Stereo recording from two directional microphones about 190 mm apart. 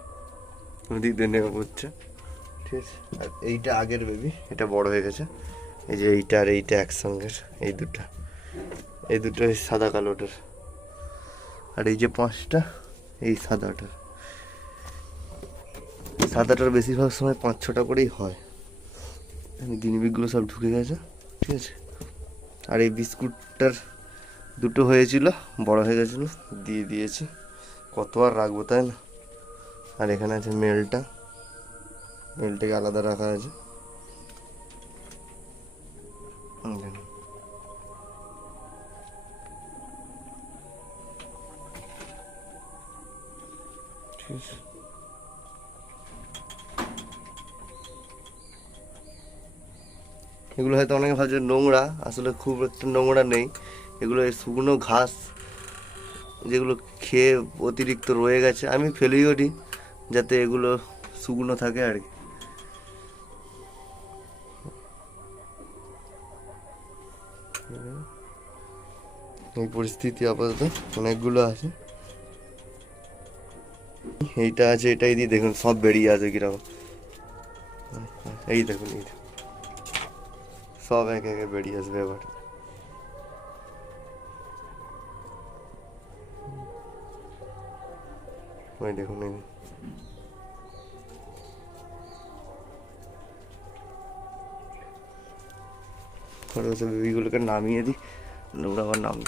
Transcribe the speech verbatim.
ওদিক দিয়ে নেমে পড়ছে, ঠিক আছে। আর এইটা আগের বেবি, এটা বড় হয়ে গেছে। এই যে এইটা আর এইটা একসঙ্গে, এই দুটা এই দুটো এই সাদা কালোটার, আর এই যে পাঁচটা এই সাদাটার। সাদাটার বেশিরভাগ সময় পাঁচ ছটা করেই হয়। গিনিপিগগুলো সব ঢুকে গেছে, ঠিক আছে। আর এই বিস্কুটটার দুটো হয়েছিল, বড় হয়ে গেছিলো, দিয়ে দিয়েছি। কত আর রাখবো, তাই না। আর এখানে আছে মেলটা, মেলটাকে আলাদা রাখা আছে। ঠিক আছে, এগুলো হয়তো অনেকে ভাবছে নোংরা, আসলে খুব একটা নোংরা নেই। এগুলো শুকনো ঘাস যেগুলো খেয়ে অতিরিক্ত রয়ে গেছে, আমি ফেলেও দিই যাতে এগুলো শুকনো থাকে আর কি। এই পরিস্থিতি আপাতত অনেকগুলো আছে। এইটা আছে, এটাই দিয়ে দেখুন সব বেরিয়ে আছে কিরকম। এই দেখুন, এই সব এক একে বেরিয়ে আসবে এবার। ওই দেখুন, এই বেবিগুলোকে নামিয়ে দিই, নোংরা আবার নাম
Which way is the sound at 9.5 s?
15° left (ahead or behind).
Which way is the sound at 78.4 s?
10° left (ahead or behind).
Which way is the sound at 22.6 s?
10° right (ahead or behind).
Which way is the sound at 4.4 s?
15° left (ahead or behind).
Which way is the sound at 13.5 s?
25° right (ahead or behind).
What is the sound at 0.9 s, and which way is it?
Speech, 10° left (ahead or behind).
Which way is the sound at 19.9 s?
5° left (ahead or behind).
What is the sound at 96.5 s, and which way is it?
Speech, centre (ahead or behind).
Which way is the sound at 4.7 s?
5° left (ahead or behind).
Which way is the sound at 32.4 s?
20° right (ahead or behind).